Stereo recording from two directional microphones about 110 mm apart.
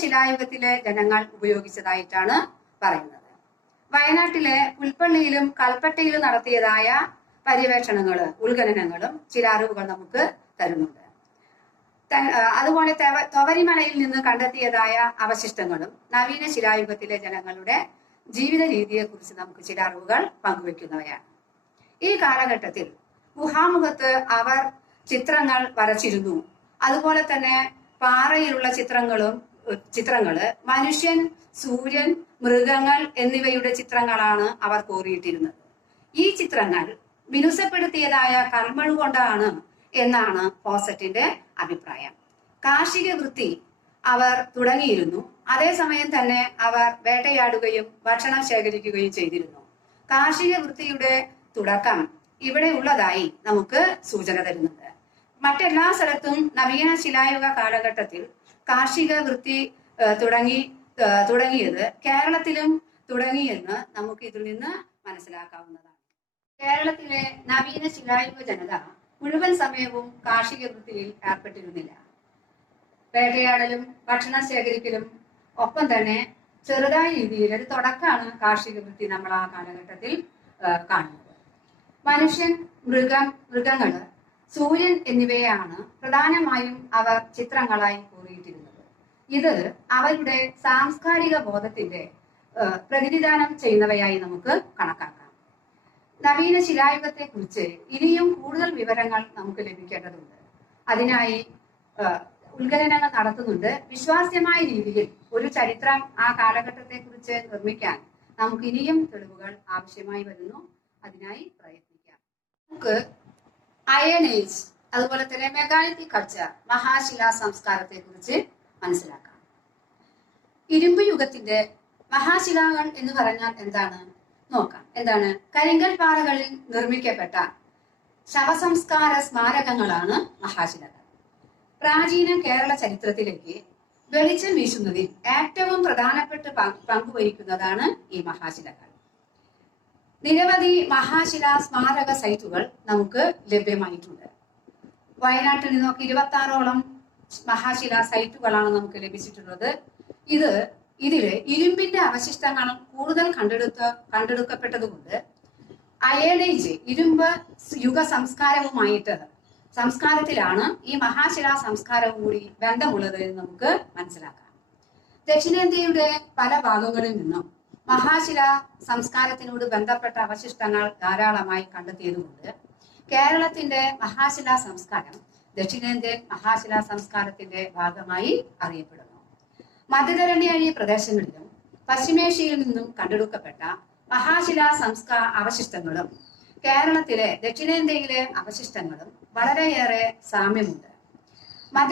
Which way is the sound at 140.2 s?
30° left (ahead or behind).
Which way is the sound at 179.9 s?
30° left (ahead or behind).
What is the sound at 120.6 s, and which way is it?
A woman's voice, 25° left (ahead or behind).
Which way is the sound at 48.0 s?
30° left (ahead or behind).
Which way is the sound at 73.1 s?
25° left (ahead or behind).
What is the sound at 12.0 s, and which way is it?
A woman's voice, 30° left (ahead or behind).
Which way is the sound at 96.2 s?
25° left (ahead or behind).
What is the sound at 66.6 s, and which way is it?
A woman's voice, 25° left (ahead or behind).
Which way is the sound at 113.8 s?
25° left (ahead or behind).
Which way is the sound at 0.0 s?
30° left (ahead or behind).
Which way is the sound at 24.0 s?
30° left (ahead or behind).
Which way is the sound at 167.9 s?
30° left (ahead or behind).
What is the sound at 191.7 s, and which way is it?
Speech, 35° left (ahead or behind).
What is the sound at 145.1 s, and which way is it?
A woman's voice, 35° left (ahead or behind).